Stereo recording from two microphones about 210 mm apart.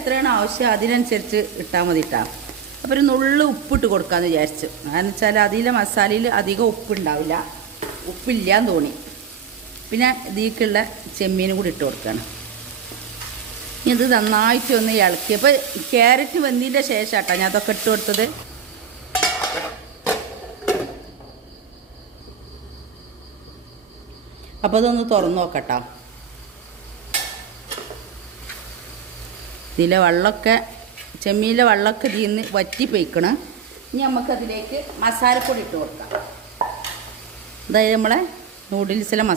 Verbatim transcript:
എത്രയാണ് ആവശ്യം അതിനനുസരിച്ച് ഇട്ടാൽ മതി കേട്ടോ. അപ്പോൾ ഒരു നുള്ളു ഉപ്പിട്ട് കൊടുക്കാമെന്ന് വിചാരിച്ചു. കാരണം വെച്ചാൽ അതിലെ മസാലയിൽ അധികം ഉപ്പുണ്ടാവില്ല, ഉപ്പില്ലാന്ന് തോന്നി. പിന്നെ ഇതിലേക്കുള്ള ചെമ്മീനും കൂടി ഇട്ട് കൊടുക്കണം. ഇത് നന്നായിട്ട് ഒന്ന് ഇളക്കി. അപ്പോൾ ക്യാരറ്റ് വെന്തതിൻ്റെ ശേഷം കേട്ടോ ഞാൻ അതൊക്കെ ഇട്ട് കൊടുത്തത്. അപ്പോൾ അതൊന്ന് തുറന്ന് നോക്കട്ടോ. ഇതിലെ വെള്ളമൊക്കെ ചെമ്മീനിലെ വെള്ളമൊക്കെ ഇതിൽ നിന്ന് വറ്റി പൊയ്ക്കണം. ഇനി നമുക്കതിലേക്ക് മസാലപ്പൊടി ഇട്ട് കൊടുക്കാം. അതായത് നമ്മളെ നൂഡിൽസിലെ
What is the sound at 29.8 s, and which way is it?
Speech, 55° right (ahead or behind).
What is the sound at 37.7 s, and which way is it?
Speech, 40° right (ahead or behind).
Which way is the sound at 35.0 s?
50° right (ahead or behind).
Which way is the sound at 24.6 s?
30° right (ahead or behind).